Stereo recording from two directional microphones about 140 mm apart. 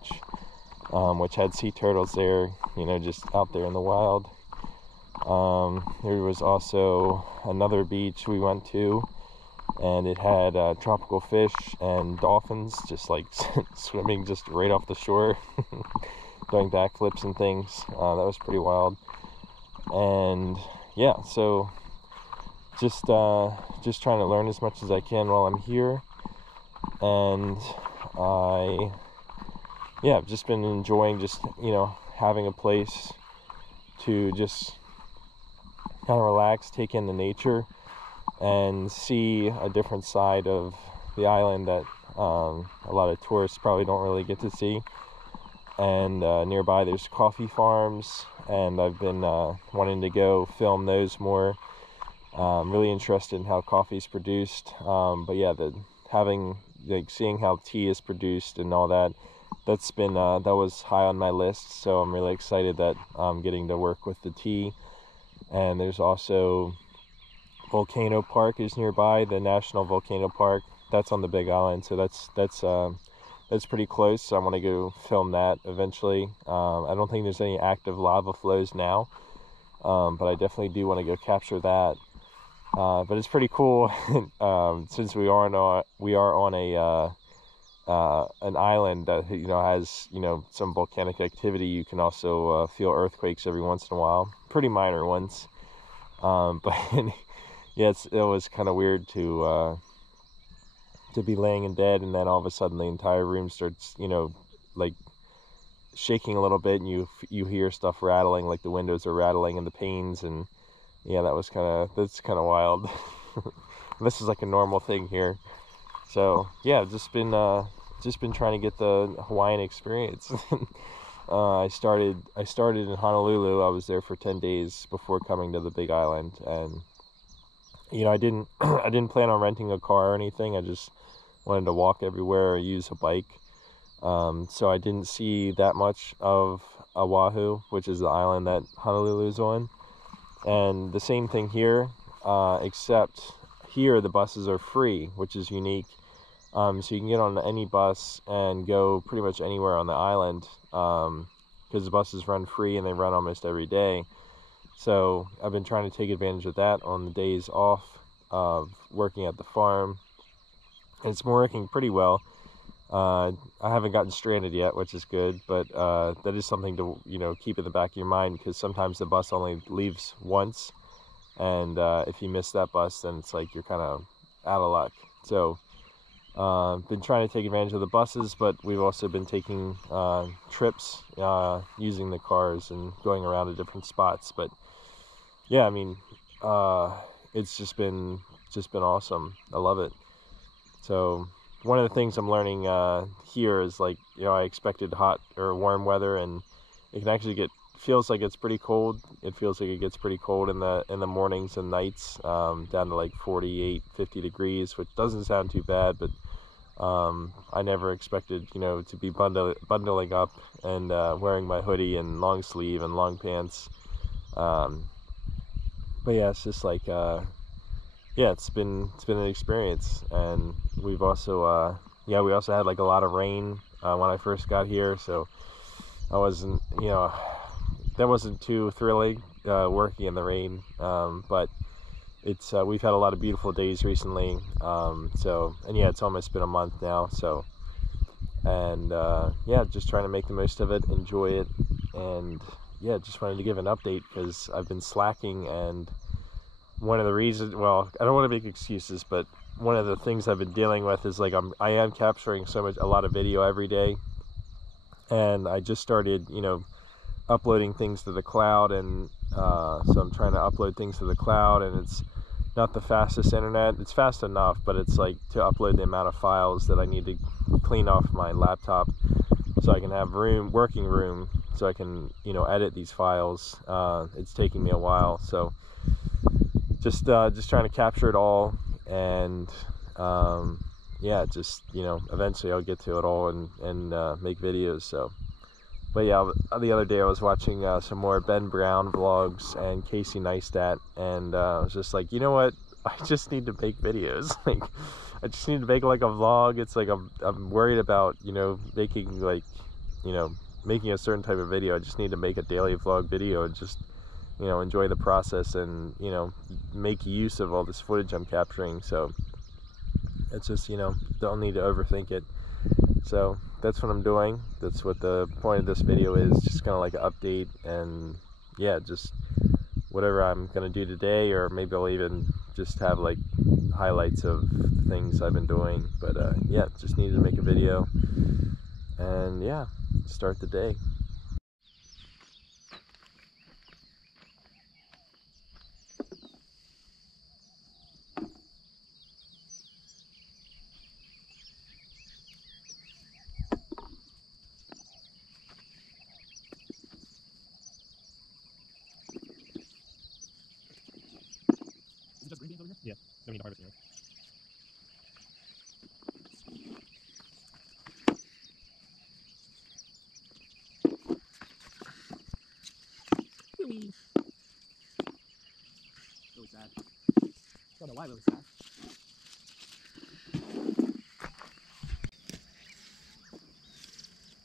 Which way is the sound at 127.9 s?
35° right (ahead or behind).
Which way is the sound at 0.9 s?
35° right (ahead or behind).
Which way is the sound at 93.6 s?
35° right (ahead or behind).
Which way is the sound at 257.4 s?
35° right (ahead or behind).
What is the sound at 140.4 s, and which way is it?
Speech, 35° right (ahead or behind).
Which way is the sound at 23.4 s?
35° right (ahead or behind).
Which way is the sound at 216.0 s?
35° right (ahead or behind).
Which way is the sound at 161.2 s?
35° right (ahead or behind).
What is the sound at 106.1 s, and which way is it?
Speech, 35° right (ahead or behind).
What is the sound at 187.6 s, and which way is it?
Speech, 35° right (ahead or behind).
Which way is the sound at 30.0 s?
35° right (ahead or behind).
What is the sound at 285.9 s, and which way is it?
Speech, 30° right (ahead or behind).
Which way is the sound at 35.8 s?
40° right (ahead or behind).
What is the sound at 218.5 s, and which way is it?
Speech, 35° right (ahead or behind).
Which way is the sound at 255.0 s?
35° right (ahead or behind).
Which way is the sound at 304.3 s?
30° right (ahead or behind).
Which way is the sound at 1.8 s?
35° right (ahead or behind).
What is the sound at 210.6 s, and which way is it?
Speech, 35° right (ahead or behind).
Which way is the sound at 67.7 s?
35° right (ahead or behind).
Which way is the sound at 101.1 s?
35° right (ahead or behind).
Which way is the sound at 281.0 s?
30° right (ahead or behind).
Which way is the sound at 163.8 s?
35° right (ahead or behind).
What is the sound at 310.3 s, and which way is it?
Speech, 30° right (ahead or behind).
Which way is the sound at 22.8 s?
35° right (ahead or behind).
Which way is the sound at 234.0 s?
35° right (ahead or behind).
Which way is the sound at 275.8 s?
35° right (ahead or behind).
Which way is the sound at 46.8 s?
35° right (ahead or behind).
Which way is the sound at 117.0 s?
35° right (ahead or behind).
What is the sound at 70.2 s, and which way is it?
Speech, 35° right (ahead or behind).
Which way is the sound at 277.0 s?
30° right (ahead or behind).